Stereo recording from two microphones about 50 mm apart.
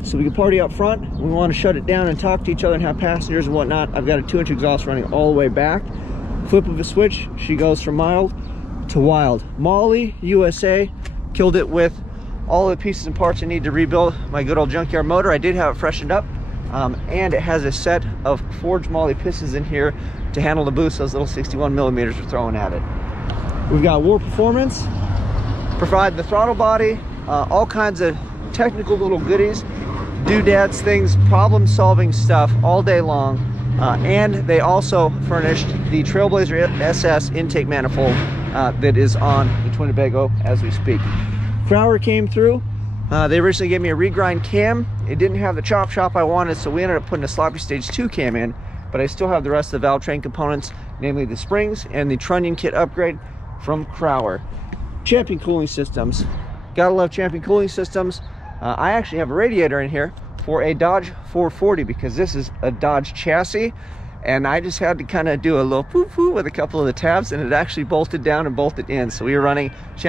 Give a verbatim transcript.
So we can party up front. We want to shut it down and talk to each other and have passengers and whatnot. I've got a two inch exhaust running all the way back. Flip of a switch, she goes from mild to wild. Molly U S A killed it with all the pieces and parts I need to rebuild my good old junkyard motor. I did have it freshened up, um, and it has a set of forged Molly pistons in here to handle the boost those little sixty-one millimeters are throwing at it. We've got War Performance, provide the throttle body, uh, all kinds of technical little goodies, doodads, things, problem-solving stuff all day long. Uh, and they also furnished the Trailblazer S S intake manifold uh, that is on the Twinnebago as we speak. Crowder came through. Uh, they originally gave me a regrind cam. It didn't have the chop shop I wanted, so we ended up putting a sloppy stage two cam in, but I still have the rest of the valve train components, namely the springs and the trunnion kit upgrade from Crowder. Champion Cooling Systems. Gotta love Champion Cooling Systems. Uh, I actually have a radiator in here for a Dodge four forty because this is a Dodge chassis, and I just had to kind of do a little poo-poo with a couple of the tabs, and it actually bolted down and bolted in. So we were running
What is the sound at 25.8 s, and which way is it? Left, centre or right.
Speech, centre.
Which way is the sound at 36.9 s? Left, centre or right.
Centre.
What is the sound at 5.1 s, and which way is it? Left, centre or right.
Speech, right.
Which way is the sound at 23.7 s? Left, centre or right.
Right.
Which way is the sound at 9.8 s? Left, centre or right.
Right.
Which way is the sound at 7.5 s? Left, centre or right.
Right.